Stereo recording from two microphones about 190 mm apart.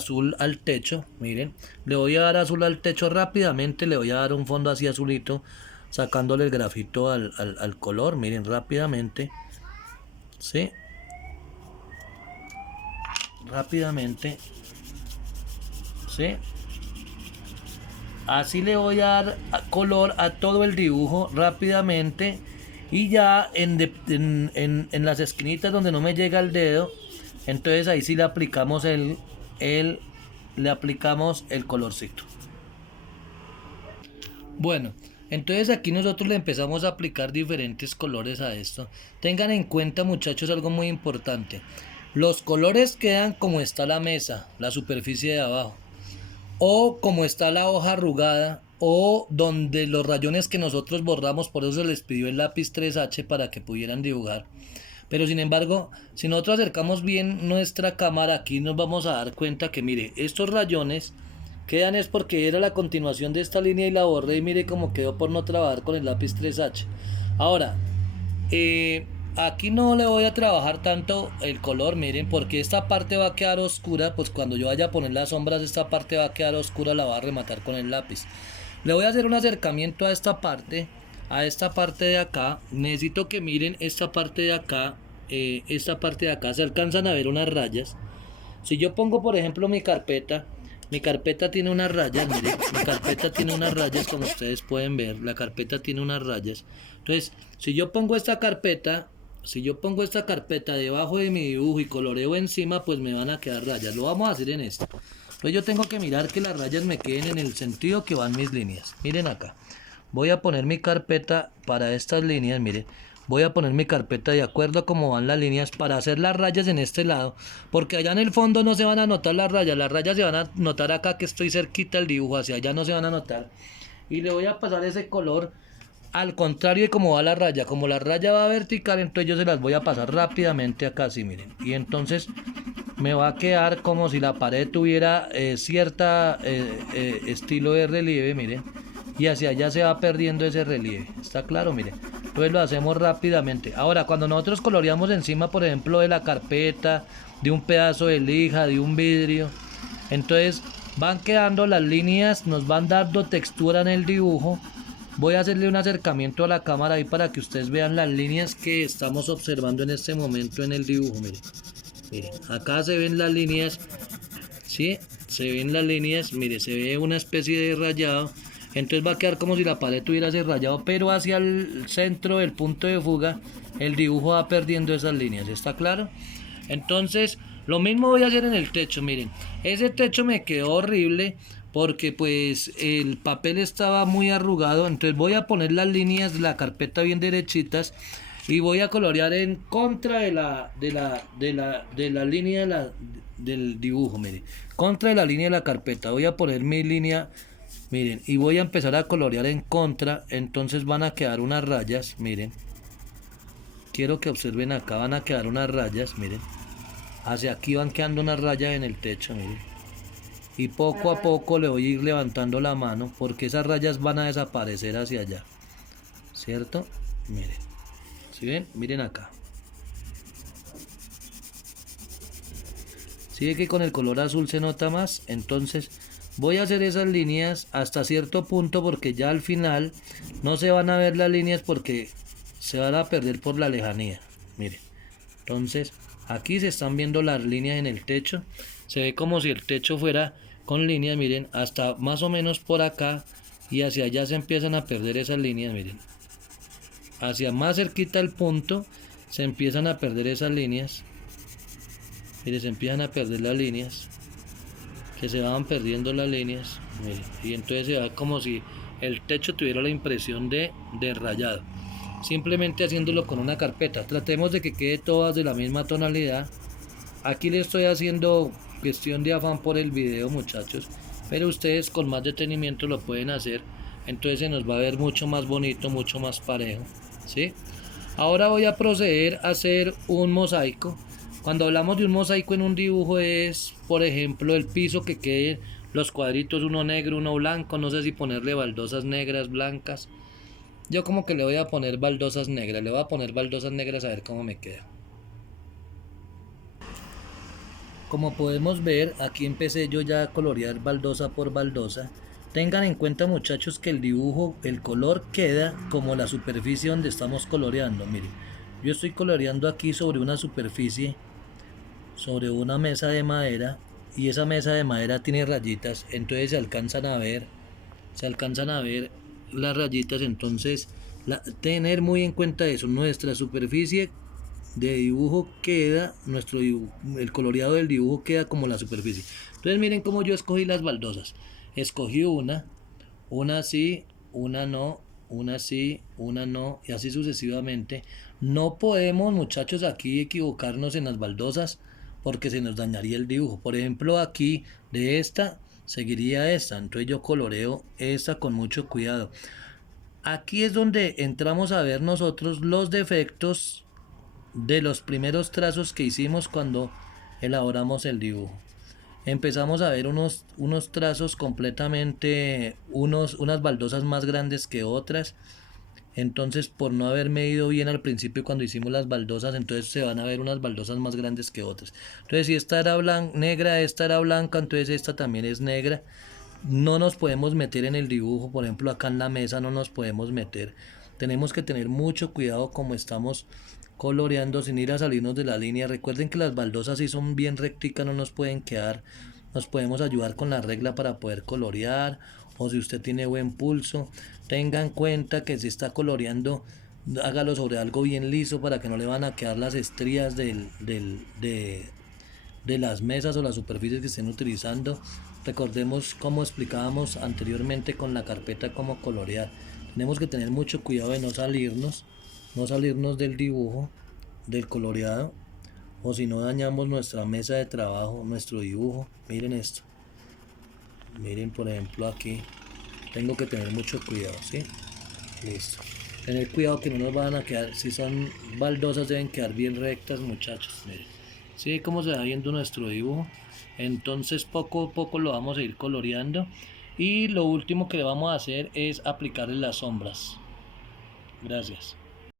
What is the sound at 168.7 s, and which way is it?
Speech, 50° left (ahead or behind).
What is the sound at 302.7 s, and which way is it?
Speech, 75° left (ahead or behind).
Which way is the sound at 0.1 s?
60° left (ahead or behind).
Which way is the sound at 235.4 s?
55° left (ahead or behind).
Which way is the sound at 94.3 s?
45° left (ahead or behind).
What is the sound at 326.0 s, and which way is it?
Speech, 60° left (ahead or behind).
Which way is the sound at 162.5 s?
50° left (ahead or behind).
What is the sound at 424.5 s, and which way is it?
Speech, 55° left (ahead or behind).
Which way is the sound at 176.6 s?
45° left (ahead or behind).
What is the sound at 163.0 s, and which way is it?
Rub, 50° left (ahead or behind).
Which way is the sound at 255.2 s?
50° left (ahead or behind).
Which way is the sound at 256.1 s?
50° left (ahead or behind).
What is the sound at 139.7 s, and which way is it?
Speech, 60° left (ahead or behind).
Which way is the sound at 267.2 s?
55° left (ahead or behind).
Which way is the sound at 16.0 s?
75° left (ahead or behind).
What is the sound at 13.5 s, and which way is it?
Speech, 70° left (ahead or behind).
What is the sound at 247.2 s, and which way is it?
Speech, 50° left (ahead or behind).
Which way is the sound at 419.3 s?
60° left (ahead or behind).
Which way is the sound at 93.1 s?
40° left (ahead or behind).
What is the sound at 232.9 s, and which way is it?
Rub, 55° left (ahead or behind).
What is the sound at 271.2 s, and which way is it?
Speech, 55° left (ahead or behind).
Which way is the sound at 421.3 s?
60° left (ahead or behind).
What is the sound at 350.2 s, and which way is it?
Speech, 60° left (ahead or behind).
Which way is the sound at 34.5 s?
45° left (ahead or behind).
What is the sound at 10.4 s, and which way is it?
Speech, 60° left (ahead or behind).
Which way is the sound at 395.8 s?
60° left (ahead or behind).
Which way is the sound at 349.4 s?
65° left (ahead or behind).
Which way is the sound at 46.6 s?
55° left (ahead or behind).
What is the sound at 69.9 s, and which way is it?
Speech, 55° left (ahead or behind).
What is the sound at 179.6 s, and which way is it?
Speech, 45° left (ahead or behind).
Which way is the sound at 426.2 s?
55° left (ahead or behind).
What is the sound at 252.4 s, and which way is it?
Speech, 50° left (ahead or behind).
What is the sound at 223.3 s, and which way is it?
Speech, 60° left (ahead or behind).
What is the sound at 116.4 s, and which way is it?
Speech, 55° left (ahead or behind).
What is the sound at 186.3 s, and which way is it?
Speech, 60° left (ahead or behind).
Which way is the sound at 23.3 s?
75° left (ahead or behind).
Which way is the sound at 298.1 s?
60° left (ahead or behind).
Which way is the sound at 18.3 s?
75° left (ahead or behind).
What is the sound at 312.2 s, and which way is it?
A man's voice, 90° left.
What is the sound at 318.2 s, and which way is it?
A man's voice, 50° left (ahead or behind).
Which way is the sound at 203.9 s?
60° left (ahead or behind).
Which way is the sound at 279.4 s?
50° left (ahead or behind).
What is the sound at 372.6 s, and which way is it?
Speech, 60° left (ahead or behind).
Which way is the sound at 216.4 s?
60° left (ahead or behind).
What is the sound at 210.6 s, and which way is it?
Speech, 60° left (ahead or behind).